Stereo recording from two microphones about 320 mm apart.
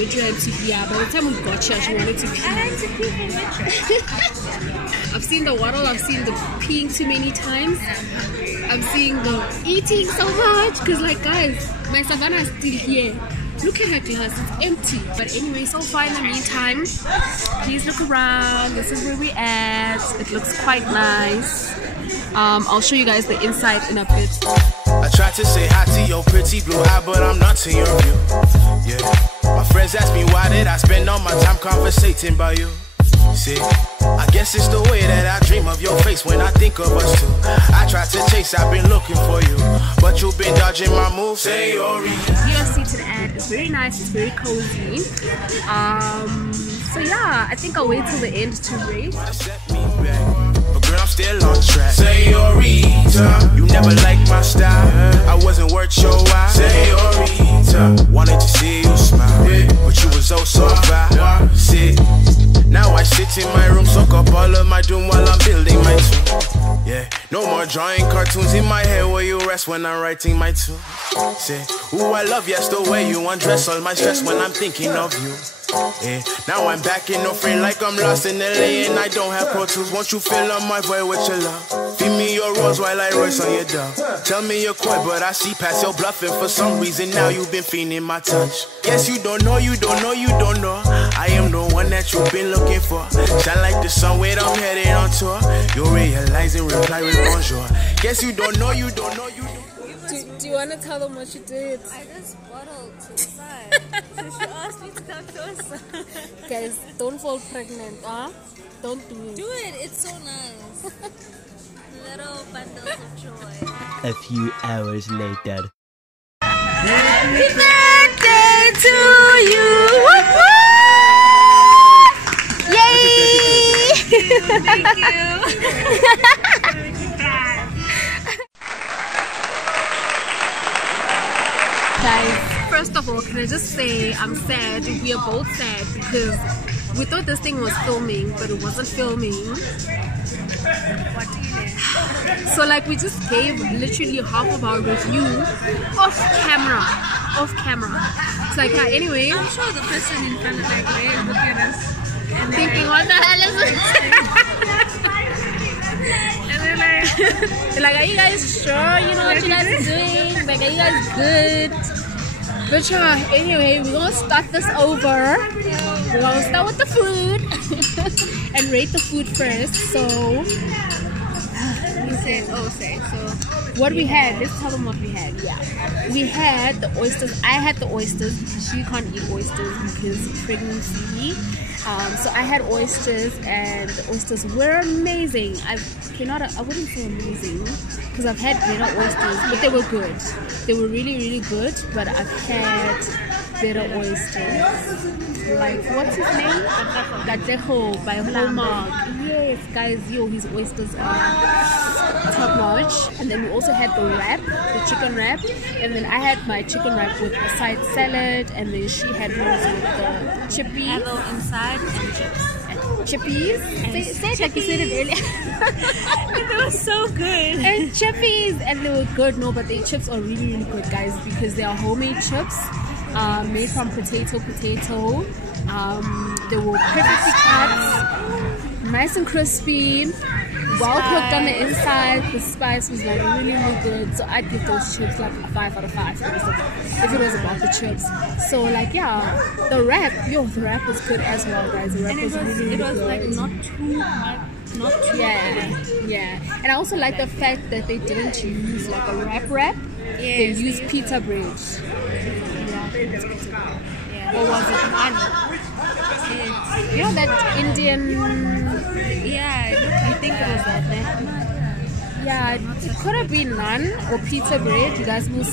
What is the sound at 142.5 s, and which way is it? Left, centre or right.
Speech, centre.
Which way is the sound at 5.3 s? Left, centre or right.
Centre.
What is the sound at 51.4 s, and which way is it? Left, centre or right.
Music, centre.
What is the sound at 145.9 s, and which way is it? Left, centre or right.
Speech, centre.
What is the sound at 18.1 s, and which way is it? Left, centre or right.
Speech, left.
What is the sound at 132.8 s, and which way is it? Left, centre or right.
Speech, centre.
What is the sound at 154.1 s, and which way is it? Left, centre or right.
Snicker, centre.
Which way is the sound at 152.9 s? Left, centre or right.
Left.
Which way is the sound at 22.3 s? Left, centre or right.
Centre.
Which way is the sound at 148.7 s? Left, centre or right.
Centre.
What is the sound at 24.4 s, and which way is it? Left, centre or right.
Music, centre.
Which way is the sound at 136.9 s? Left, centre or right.
Centre.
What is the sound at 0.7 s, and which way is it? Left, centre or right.
Speech, centre.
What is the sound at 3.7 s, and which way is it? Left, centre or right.
Speech, centre.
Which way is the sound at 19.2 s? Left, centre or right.
Centre.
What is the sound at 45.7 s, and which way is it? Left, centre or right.
Music, centre.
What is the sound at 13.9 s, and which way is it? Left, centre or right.
Speech, centre.